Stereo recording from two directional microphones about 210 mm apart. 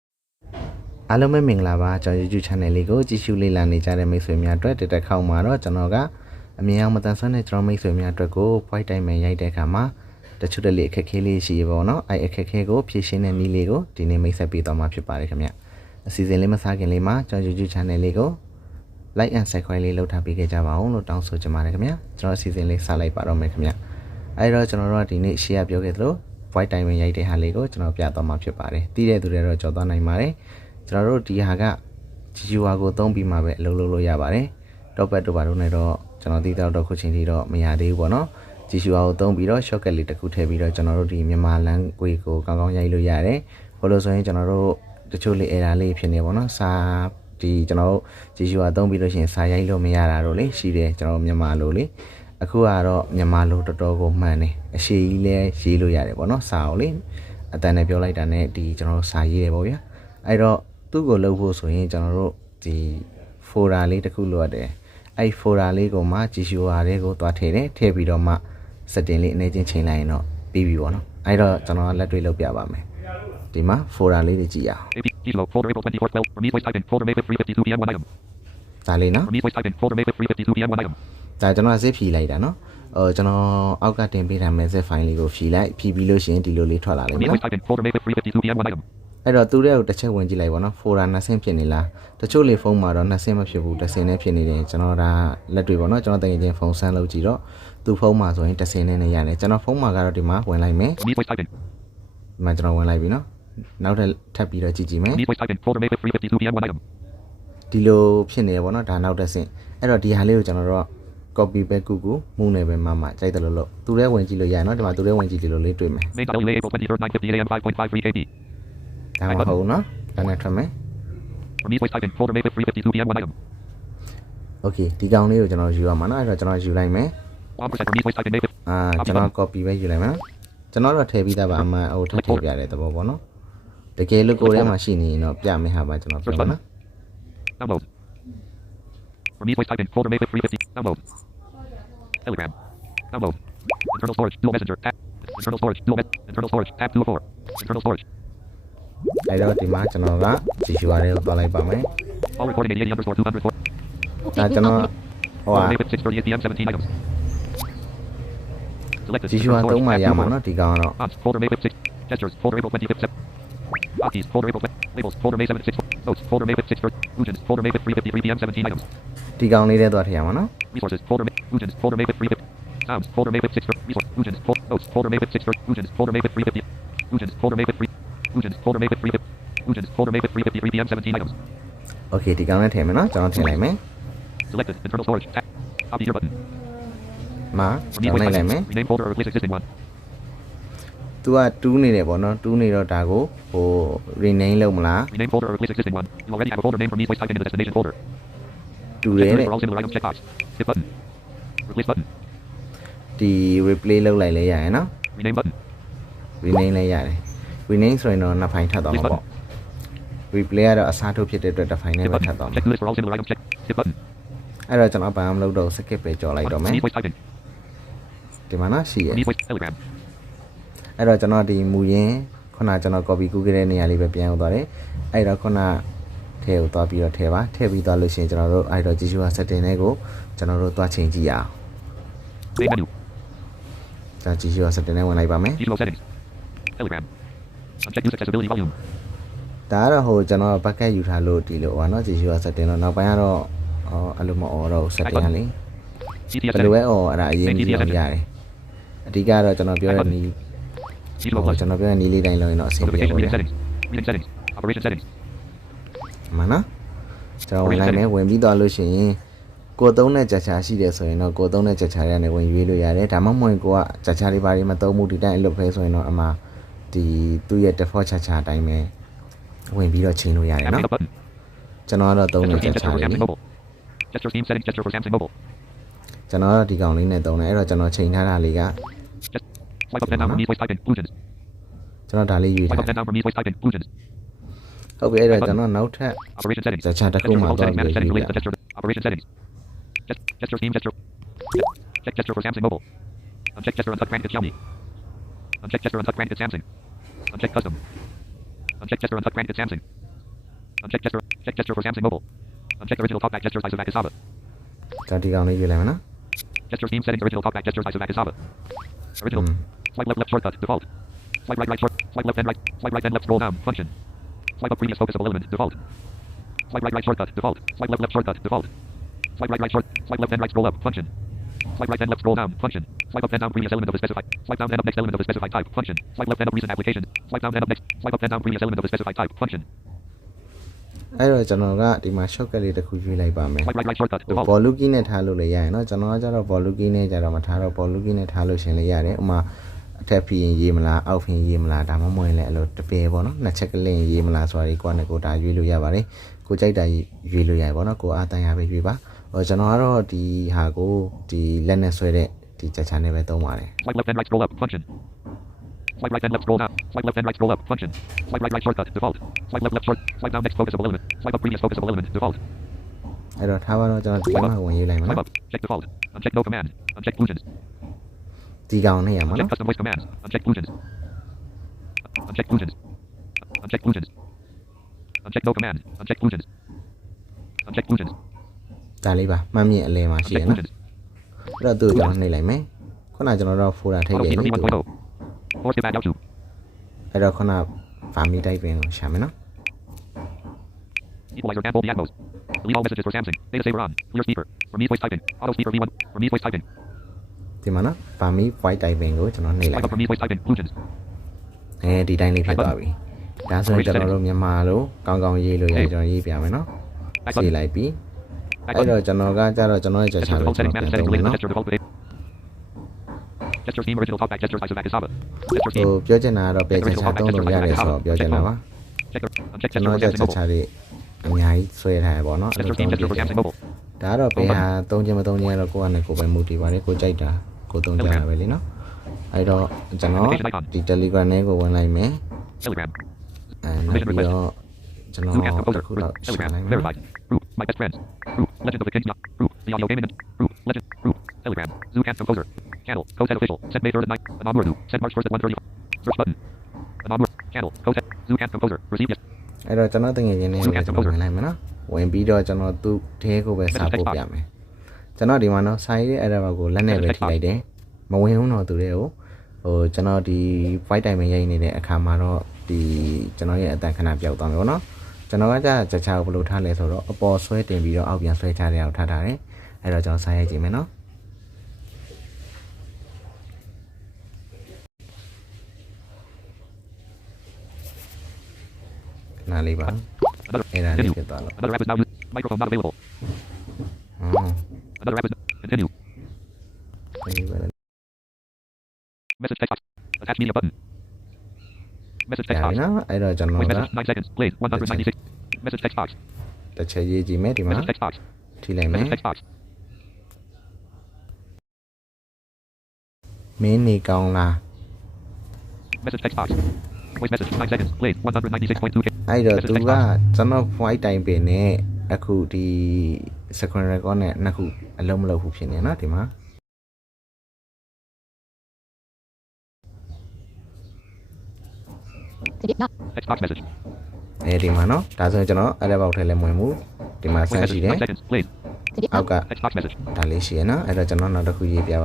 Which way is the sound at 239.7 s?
15° right (ahead or behind).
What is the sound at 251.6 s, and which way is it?
Speech, 15° right (ahead or behind).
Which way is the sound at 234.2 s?
15° right (ahead or behind).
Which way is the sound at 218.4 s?
15° right (ahead or behind).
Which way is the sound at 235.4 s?
Centre (ahead or behind).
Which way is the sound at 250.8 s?
Centre (ahead or behind).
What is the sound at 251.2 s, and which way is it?
Speech, centre (ahead or behind).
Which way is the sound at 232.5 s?
Centre (ahead or behind).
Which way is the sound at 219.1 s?
Centre (ahead or behind).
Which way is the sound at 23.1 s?
5° right (ahead or behind).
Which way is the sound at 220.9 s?
10° right (ahead or behind).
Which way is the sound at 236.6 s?
Centre (ahead or behind).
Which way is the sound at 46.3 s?
10° right (ahead or behind).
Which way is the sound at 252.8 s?
Centre (ahead or behind).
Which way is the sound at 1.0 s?
5° right (ahead or behind).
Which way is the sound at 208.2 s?
5° right (ahead or behind).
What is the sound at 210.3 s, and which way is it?
Speech, 5° right (ahead or behind).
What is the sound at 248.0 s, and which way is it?
Speech, 10° right (ahead or behind).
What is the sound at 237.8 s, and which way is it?
Speech, centre (ahead or behind).